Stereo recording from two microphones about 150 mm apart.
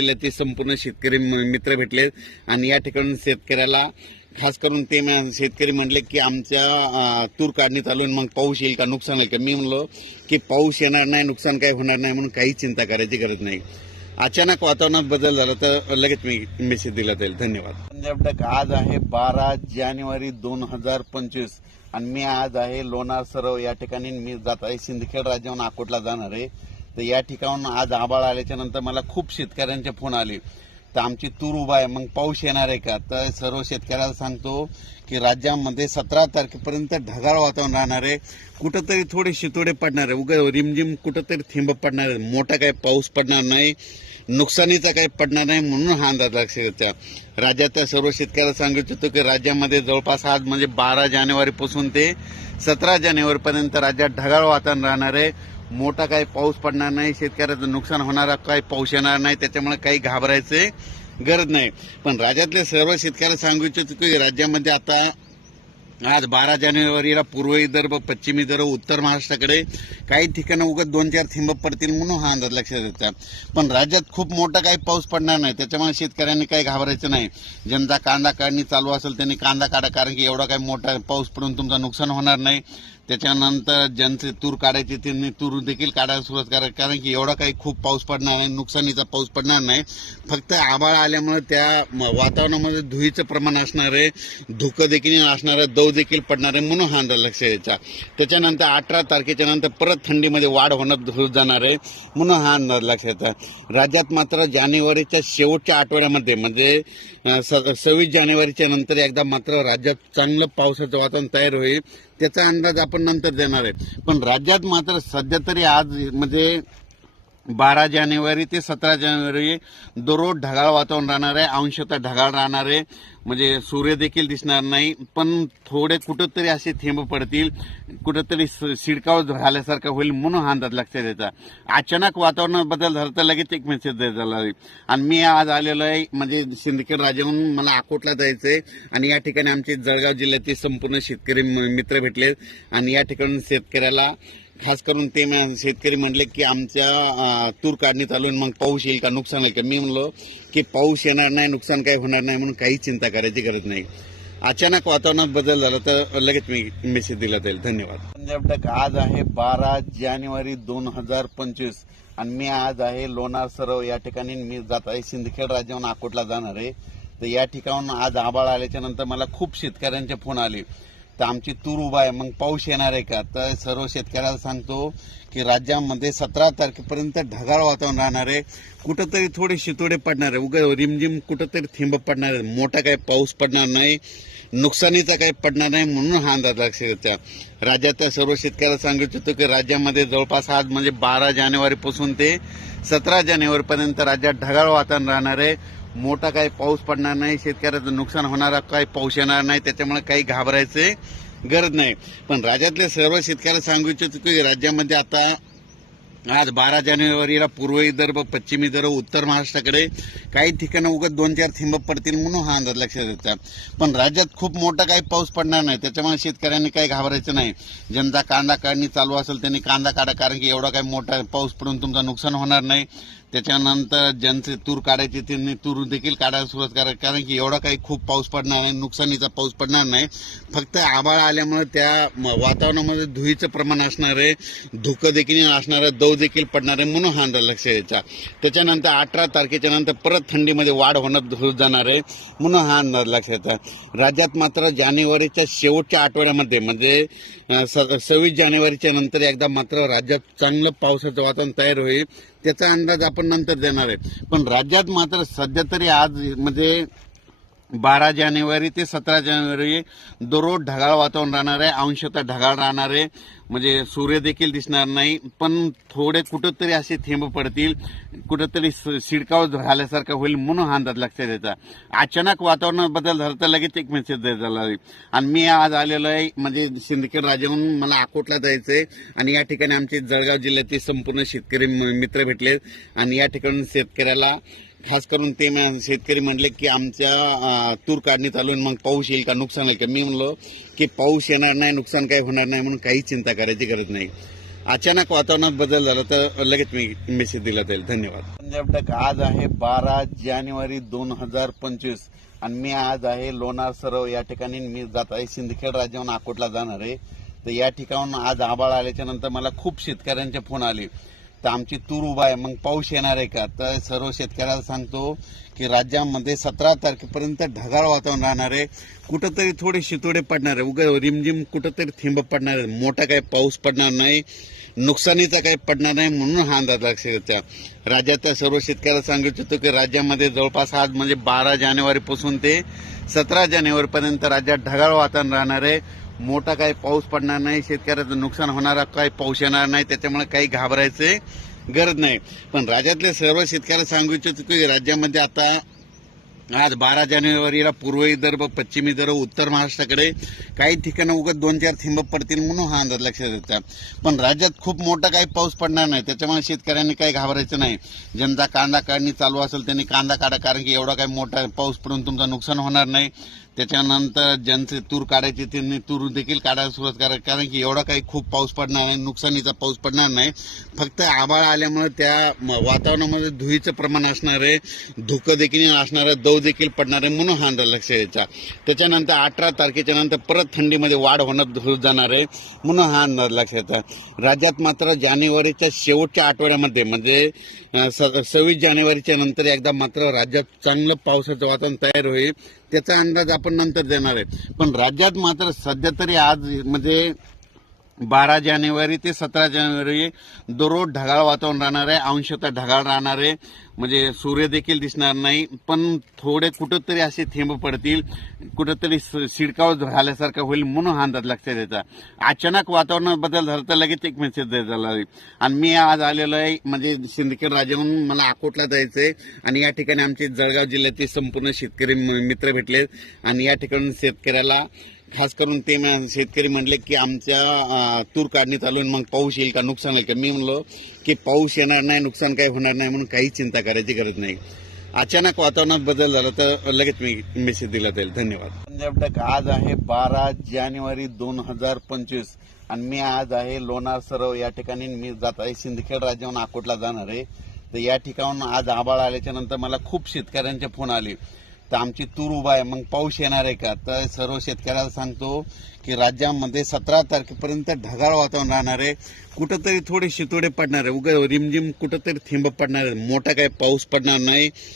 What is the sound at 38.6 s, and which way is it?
A man's voice, 90° right.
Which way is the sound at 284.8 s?
70° right (ahead or behind).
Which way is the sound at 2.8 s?
90° right.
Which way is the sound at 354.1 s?
30° right (ahead or behind).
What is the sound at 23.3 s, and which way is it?
A man's voice, 15° right (ahead or behind).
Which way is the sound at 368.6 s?
35° right (ahead or behind).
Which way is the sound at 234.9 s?
80° right.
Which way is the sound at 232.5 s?
90° right.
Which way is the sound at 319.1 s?
90° right.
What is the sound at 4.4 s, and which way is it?
A man's voice, 70° right (ahead or behind).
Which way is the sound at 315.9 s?
40° right (ahead or behind).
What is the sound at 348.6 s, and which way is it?
A man's voice, 90° right.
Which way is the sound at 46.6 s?
70° right (ahead or behind).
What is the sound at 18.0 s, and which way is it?
Speech, centre (ahead or behind).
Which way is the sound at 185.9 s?
90° right.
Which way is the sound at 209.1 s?
90° right.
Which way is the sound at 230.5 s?
65° right (ahead or behind).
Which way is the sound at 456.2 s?
35° right (ahead or behind).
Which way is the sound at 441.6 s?
20° right (ahead or behind).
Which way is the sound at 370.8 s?
60° right (ahead or behind).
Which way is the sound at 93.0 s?
90° right.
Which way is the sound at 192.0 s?
40° right (ahead or behind).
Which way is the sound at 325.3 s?
80° right.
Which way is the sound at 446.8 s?
25° right (ahead or behind).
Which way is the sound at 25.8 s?
25° right (ahead or behind).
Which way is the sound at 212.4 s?
55° right (ahead or behind).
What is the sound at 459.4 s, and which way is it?
A man's voice, 90° right.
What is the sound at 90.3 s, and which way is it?
A man's voice, 65° right (ahead or behind).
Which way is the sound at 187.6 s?
55° right (ahead or behind).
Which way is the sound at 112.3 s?
90° right.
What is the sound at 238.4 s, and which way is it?
Speech, 55° right (ahead or behind).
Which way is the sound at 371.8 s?
90° right.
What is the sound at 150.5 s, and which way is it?
A man's voice, 60° right (ahead or behind).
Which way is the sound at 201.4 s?
50° right (ahead or behind).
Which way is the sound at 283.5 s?
80° right.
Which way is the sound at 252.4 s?
90° right.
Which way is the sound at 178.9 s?
90° right.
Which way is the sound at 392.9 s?
90° right.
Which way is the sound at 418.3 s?
90° right.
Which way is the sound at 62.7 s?
65° right (ahead or behind).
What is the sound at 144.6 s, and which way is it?
Speech, 70° right (ahead or behind).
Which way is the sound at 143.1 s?
90° right.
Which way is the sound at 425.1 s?
70° right (ahead or behind).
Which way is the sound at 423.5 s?
90° right.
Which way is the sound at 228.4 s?
35° right (ahead or behind).